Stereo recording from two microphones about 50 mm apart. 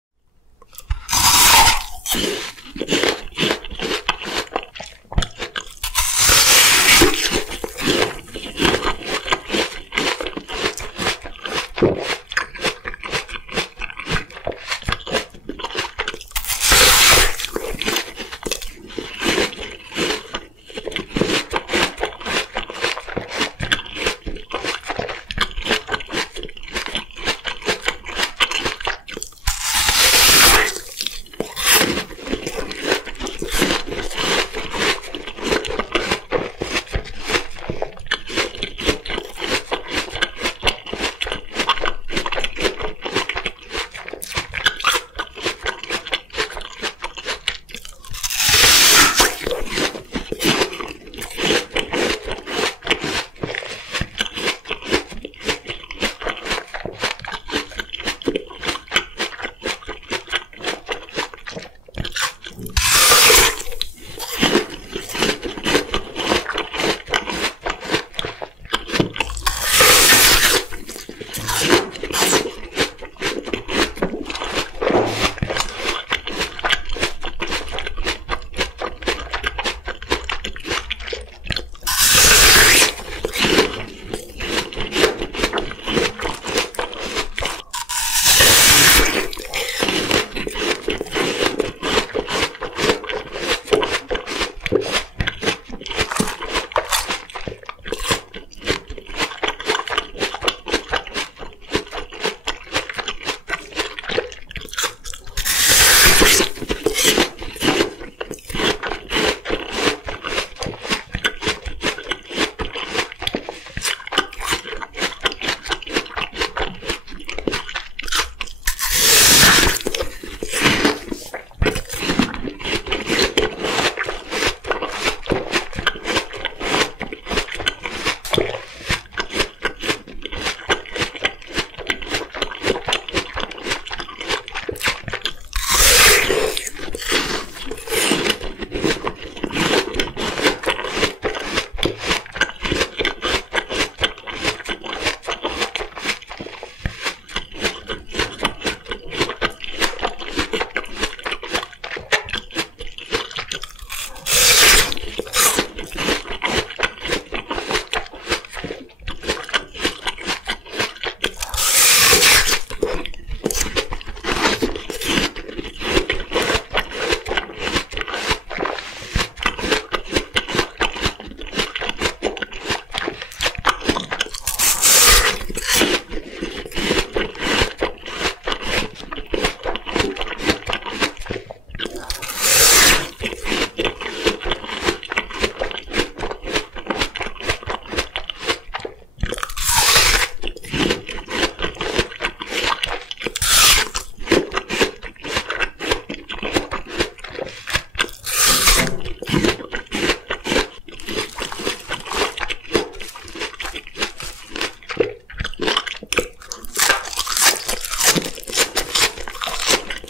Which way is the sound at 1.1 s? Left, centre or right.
Centre.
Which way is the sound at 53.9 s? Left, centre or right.
Centre.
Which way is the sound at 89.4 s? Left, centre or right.
Centre.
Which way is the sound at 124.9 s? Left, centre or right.
Centre.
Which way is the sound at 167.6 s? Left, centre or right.
Centre.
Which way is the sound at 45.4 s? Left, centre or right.
Centre.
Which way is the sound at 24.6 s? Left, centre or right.
Centre.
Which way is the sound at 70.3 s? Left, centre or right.
Centre.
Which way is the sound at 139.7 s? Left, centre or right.
Centre.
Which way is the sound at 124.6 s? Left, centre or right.
Right.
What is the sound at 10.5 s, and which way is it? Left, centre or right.
Biting, centre.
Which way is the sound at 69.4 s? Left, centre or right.
Centre.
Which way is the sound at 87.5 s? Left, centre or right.
Centre.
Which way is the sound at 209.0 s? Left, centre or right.
Centre.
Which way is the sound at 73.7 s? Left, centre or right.
Right.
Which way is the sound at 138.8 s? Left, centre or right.
Centre.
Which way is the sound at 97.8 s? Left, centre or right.
Centre.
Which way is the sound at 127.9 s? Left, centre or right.
Centre.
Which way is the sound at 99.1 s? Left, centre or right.
Centre.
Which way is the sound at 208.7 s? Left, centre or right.
Centre.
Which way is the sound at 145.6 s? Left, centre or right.
Centre.